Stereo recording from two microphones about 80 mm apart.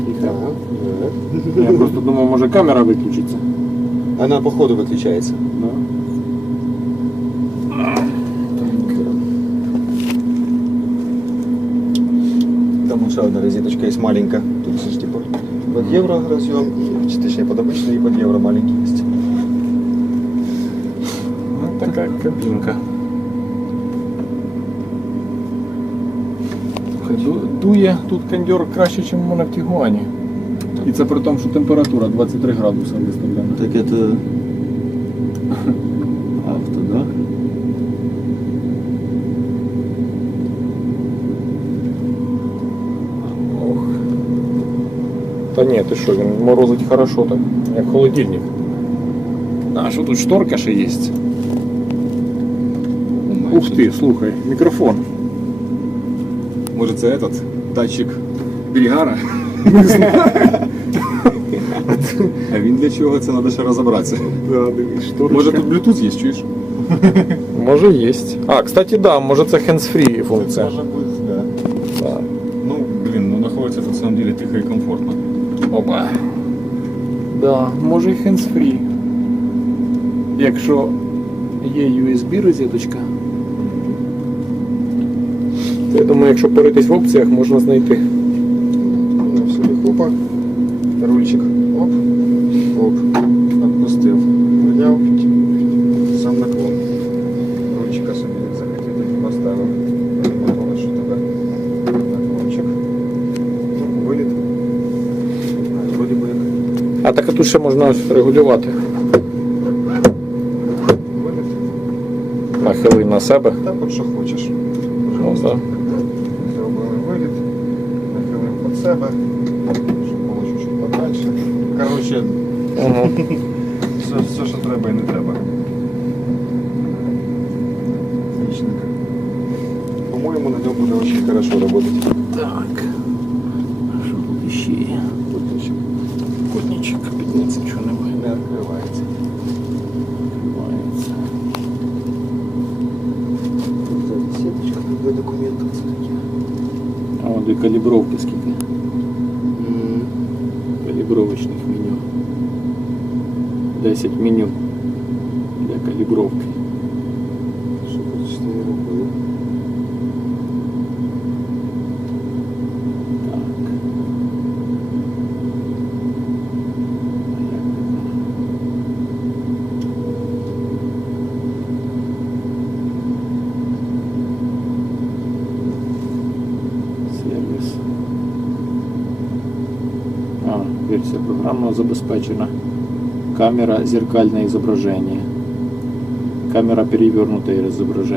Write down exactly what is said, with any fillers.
Да. Я просто думал, может камера выключится. Она по ходу выключается. Да. Там еще одна розеточка есть маленькая. Тут же типа под евро разъем, и точнее под обычный и под евро маленький есть. Вот такая кабинка. Дує тут кондьор краще, ніж в Тігуані. І це при тому, що температура двадцять три градуса виставлена. Так це авто, да? Ох. Та ні, ти що, він морозить хорошо так, як холодильник. А що тут шторка ще є? Ух ти, слухай, мікрофон. Может, это этот датчик Бельгара? Не знаю. А він для чого? Це треба ще розібратися. Да, дивись, може тут Bluetooth є, чуєш? Може є. А, кстати, да, може це hands-free функція. Може бути, да. Да. Ну, блин, ну знаходиться тут на самом деле тихо і комфортно. Опа. Да, може і hands-free. Якщо є ю ес бі розеточка. Я думаю, якщо поритись в опціях, можна знайти. Ну, все, хопа, рульчик, оп, оп, отпустив, виняв, сам наклон. Рульчика собі захотів, поставив, мотора, що тебе наклончик, ну, виліт. А, вроді би як. А так тут ще можна регулювати. Виліт. Нахили на себе. Так, от що хочеш. Пожалуйста. Ну, да. Зробили виліт, нахилив під себе, щоб було чуть-чуть подальше. Коротше, ага. все, все, що треба і не треба. Отличненько. По-моєму, на ньому буде дуже хорошо работать. Так. Що тут ще є? Кутничок. Кутничок. Підніться, нічого немає. Не відкривається. Відкривається. Сеточка для документов, кстати. А вот и калибровки сколько. Mm. Калибровочных меню. десять меню для калибровки. Что-то четыре рубля. Так. Версия программного забезпечена. Камера зеркальное изображение. Камера перевернутое изображение.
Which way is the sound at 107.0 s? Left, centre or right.
Right.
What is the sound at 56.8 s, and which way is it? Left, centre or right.
A man's voice, right.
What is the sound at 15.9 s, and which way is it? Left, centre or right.
A man's voice, right.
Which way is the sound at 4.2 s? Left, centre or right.
Right.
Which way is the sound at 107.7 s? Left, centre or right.
Right.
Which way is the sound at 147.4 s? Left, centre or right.
Right.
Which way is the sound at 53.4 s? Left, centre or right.
Right.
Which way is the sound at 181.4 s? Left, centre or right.
Right.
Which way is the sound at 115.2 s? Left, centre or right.
Right.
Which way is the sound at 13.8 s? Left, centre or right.
Centre.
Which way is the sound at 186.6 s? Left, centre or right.
Right.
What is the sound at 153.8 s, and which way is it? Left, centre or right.
Vehicle, right.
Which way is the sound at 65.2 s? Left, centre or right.
Right.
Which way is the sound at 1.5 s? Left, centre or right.
Right.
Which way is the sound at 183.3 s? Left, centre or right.
Right.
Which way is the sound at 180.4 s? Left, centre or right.
Right.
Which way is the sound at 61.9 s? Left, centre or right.
Right.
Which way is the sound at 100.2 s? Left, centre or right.
Right.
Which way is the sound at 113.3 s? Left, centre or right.
Right.